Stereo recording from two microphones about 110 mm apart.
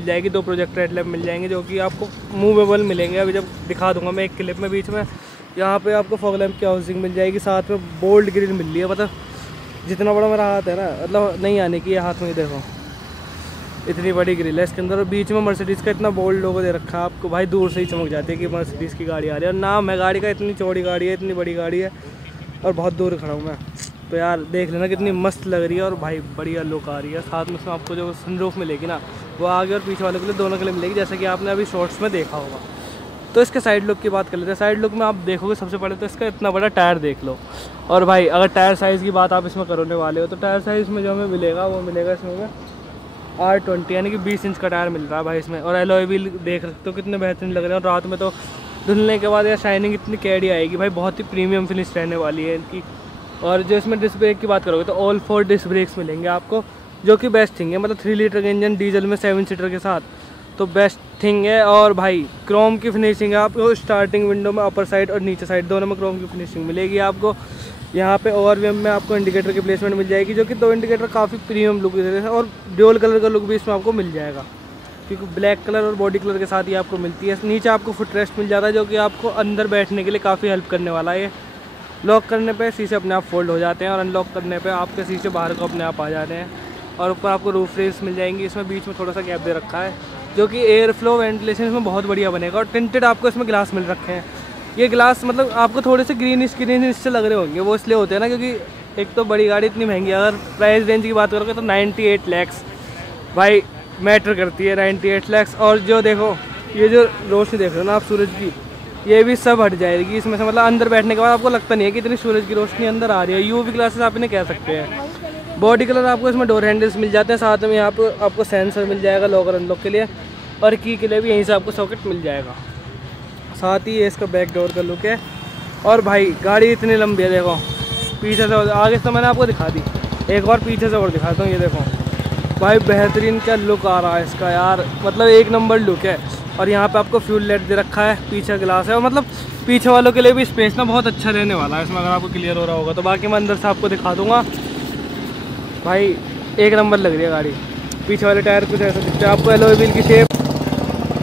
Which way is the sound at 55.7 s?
25° right (ahead or behind).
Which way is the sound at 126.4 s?
20° right (ahead or behind).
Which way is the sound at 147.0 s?
20° right (ahead or behind).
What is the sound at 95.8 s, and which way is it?
Speech, 15° right (ahead or behind).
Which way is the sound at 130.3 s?
5° left (ahead or behind).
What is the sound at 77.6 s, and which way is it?
Speech, 5° right (ahead or behind).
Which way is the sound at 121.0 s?
10° left (ahead or behind).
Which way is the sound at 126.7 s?
Centre (ahead or behind).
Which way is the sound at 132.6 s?
10° right (ahead or behind).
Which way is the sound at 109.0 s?
Centre (ahead or behind).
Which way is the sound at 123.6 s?
Centre (ahead or behind).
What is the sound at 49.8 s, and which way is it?
Speech, centre (ahead or behind).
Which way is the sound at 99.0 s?
15° right (ahead or behind).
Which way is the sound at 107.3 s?
5° left (ahead or behind).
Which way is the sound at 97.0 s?
Centre (ahead or behind).